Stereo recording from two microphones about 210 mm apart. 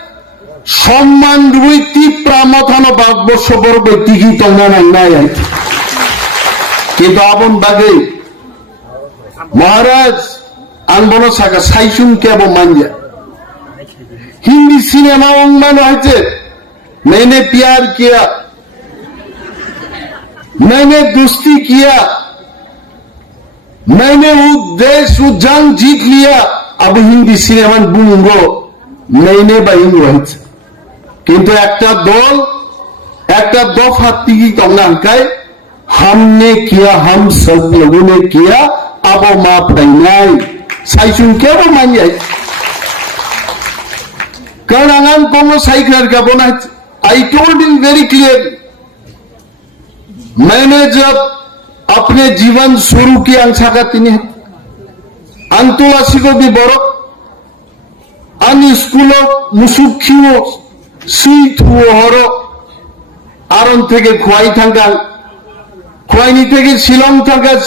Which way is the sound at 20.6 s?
45° left (ahead or behind).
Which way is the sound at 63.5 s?
50° left (ahead or behind).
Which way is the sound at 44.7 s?
45° left (ahead or behind).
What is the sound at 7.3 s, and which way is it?
A man's voice, 45° left (ahead or behind).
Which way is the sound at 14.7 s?
45° left (ahead or behind).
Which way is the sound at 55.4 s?
45° left (ahead or behind).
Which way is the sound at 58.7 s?
45° left (ahead or behind).